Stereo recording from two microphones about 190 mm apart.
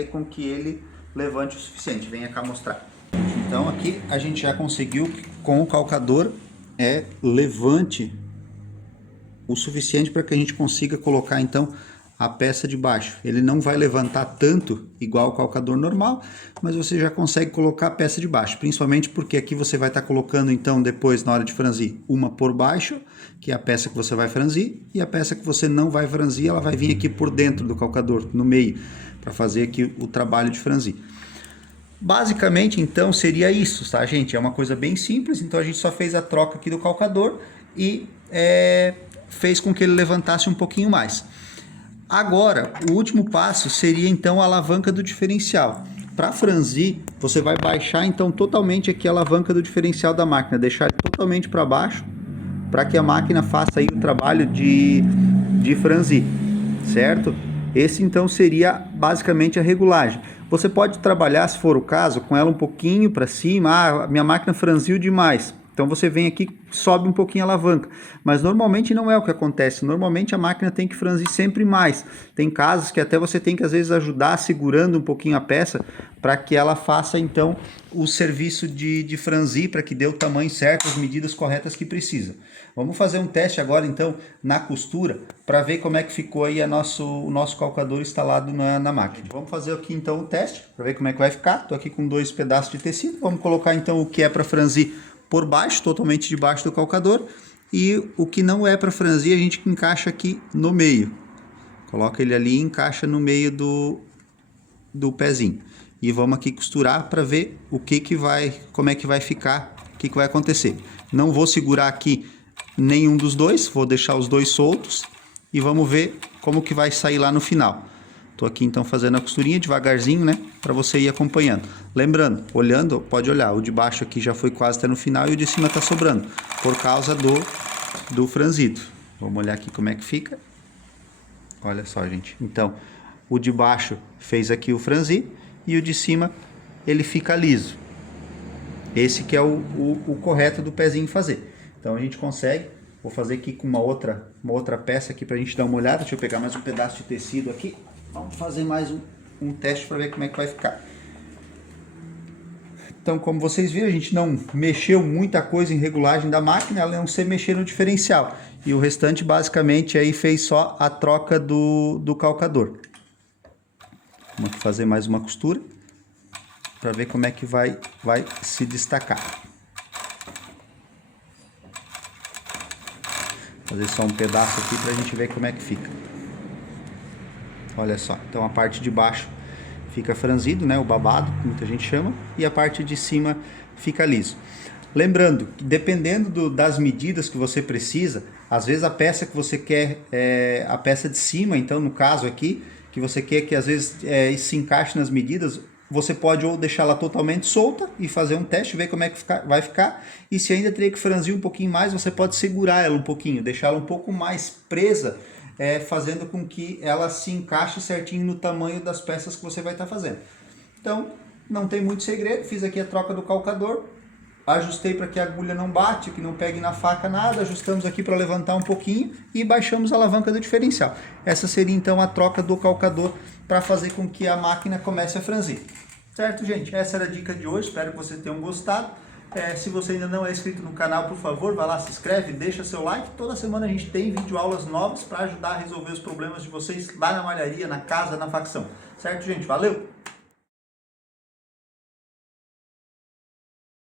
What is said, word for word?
com que ele levante o suficiente. Venha cá mostrar. Então aqui a gente já conseguiu que com o calcador é levante o suficiente para que a gente consiga colocar então a peça de baixo. Ele não vai levantar tanto igual o calcador normal, mas você já consegue colocar a peça de baixo, principalmente porque aqui você vai estar colocando então depois na hora de franzir uma por baixo, que é a peça que você vai franzir, e a peça que você não vai franzir, ela vai vir aqui por dentro do calcador, no meio, para fazer aqui o trabalho de franzir. Basicamente então seria isso, tá gente? É uma coisa bem simples, então a gente só fez a troca aqui do calcador e é, fez com que ele levantasse um pouquinho mais. Agora, o último passo seria então a alavanca do diferencial. Para franzir, você vai baixar então totalmente aqui a alavanca do diferencial da máquina, deixar totalmente para baixo, para que a máquina faça aí o trabalho de, de franzir, certo? Esse então seria basicamente a regulagem. Você pode trabalhar, se for o caso, com ela um pouquinho para cima. Ah, minha máquina franziu demais. Então você vem aqui, sobe um pouquinho a alavanca, mas normalmente não é o que acontece. Normalmente a máquina tem que franzir sempre mais. Tem casos que até você tem que às vezes ajudar segurando um pouquinho a peça para que ela faça então o serviço de, de franzir, para que dê o tamanho certo, as medidas corretas que precisa. Vamos fazer um teste agora então na costura para ver como é que ficou aí a nosso, o nosso calcador instalado na, na máquina. Vamos fazer aqui então o teste para ver como é que vai ficar. Estou aqui com dois pedaços de tecido. Vamos colocar então o que é para franzir por baixo, totalmente debaixo do calcador, e o que não é para franzir a gente encaixa aqui no meio. Coloca ele ali e encaixa no meio do, do pezinho. E vamos aqui costurar para ver o que que vai, como é que vai ficar, o que que vai acontecer. Não vou segurar aqui nenhum dos dois, vou deixar os dois soltos e vamos ver como que vai sair lá no final. Tô aqui então fazendo a costurinha devagarzinho, né, para você ir acompanhando. Lembrando, olhando, pode olhar, o de baixo aqui já foi quase até no final e o de cima tá sobrando, por causa do, do franzido. Vamos olhar aqui como é que fica. Olha só, gente. Então, o de baixo fez aqui o franzir e o de cima ele fica liso. Esse que é o, o, o correto do pezinho fazer. Então a gente consegue, vou fazer aqui com uma outra, uma outra peça aqui pra gente dar uma olhada. Deixa eu pegar mais um pedaço de tecido aqui. Vamos fazer mais um, um teste para ver como é que vai ficar. Então, como vocês viram, a gente não mexeu muita coisa em regulagem da máquina, ela não se mexer no diferencial. E o restante, basicamente, aí fez só a troca do, do calcador. Vamos fazer mais uma costura para ver como é que vai, vai se destacar. Fazer só um pedaço aqui para a gente ver como é que fica. Olha só, então a parte de baixo fica franzido, né, o babado, que muita gente chama, e a parte de cima fica liso. Lembrando que dependendo do, das medidas que você precisa, às vezes a peça que você quer, é, a peça de cima, então no caso aqui, que você quer que às vezes é, se encaixe nas medidas, você pode ou deixá-la totalmente solta e fazer um teste, ver como é que fica, vai ficar, e se ainda teria que franzir um pouquinho mais, você pode segurar ela um pouquinho, deixá-la um pouco mais presa, É, fazendo com que ela se encaixe certinho no tamanho das peças que você vai estar fazendo. Então, não tem muito segredo, fiz aqui a troca do calcador, ajustei para que a agulha não bate, que não pegue na faca nada, ajustamos aqui para levantar um pouquinho e baixamos a alavanca do diferencial. Essa seria então a troca do calcador para fazer com que a máquina comece a franzir. Certo, gente? Essa era a dica de hoje, espero que vocês tenham gostado. É, se você ainda não é inscrito no canal, por favor, vai lá, se inscreve, deixa seu like. Toda semana a gente tem videoaulas novas para ajudar a resolver os problemas de vocês lá na malharia, na casa, na facção. Certo, gente? Valeu!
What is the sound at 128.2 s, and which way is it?
Speech, 70° left (ahead or behind).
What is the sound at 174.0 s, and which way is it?
Speech, 45° left (ahead or behind).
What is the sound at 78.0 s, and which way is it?
Speech, 60° left (ahead or behind).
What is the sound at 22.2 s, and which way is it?
Speech, 50° left (ahead or behind).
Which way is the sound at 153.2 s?
35° left (ahead or behind).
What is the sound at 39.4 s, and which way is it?
Speech, 65° left (ahead or behind).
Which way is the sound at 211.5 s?
30° left (ahead or behind).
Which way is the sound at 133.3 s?
55° left (ahead or behind).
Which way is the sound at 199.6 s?
40° left (ahead or behind).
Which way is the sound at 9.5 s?
30° left (ahead or behind).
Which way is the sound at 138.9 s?
50° left (ahead or behind).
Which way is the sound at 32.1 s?
65° left (ahead or behind).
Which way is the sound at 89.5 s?
20° left (ahead or behind).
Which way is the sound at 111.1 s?
65° left (ahead or behind).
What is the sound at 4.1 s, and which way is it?
Speech, 30° left (ahead or behind).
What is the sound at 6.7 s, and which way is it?
Speech, 40° left (ahead or behind).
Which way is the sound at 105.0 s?
65° left (ahead or behind).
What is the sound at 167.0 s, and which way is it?
Speech, 50° left (ahead or behind).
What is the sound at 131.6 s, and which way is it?
Speech, 55° left (ahead or behind).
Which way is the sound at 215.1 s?
35° left (ahead or behind).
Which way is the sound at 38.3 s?
55° left (ahead or behind).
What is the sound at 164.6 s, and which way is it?
Speech, 55° left (ahead or behind).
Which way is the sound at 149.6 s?
35° left (ahead or behind).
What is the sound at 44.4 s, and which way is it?
Speech, 65° left (ahead or behind).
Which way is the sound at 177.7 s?
50° left (ahead or behind).